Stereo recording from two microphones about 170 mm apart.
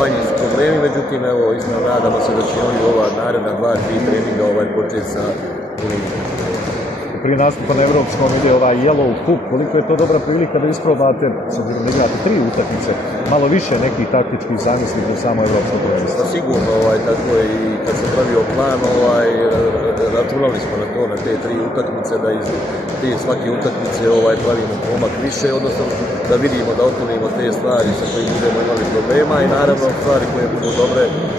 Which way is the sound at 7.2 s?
45° left (ahead or behind).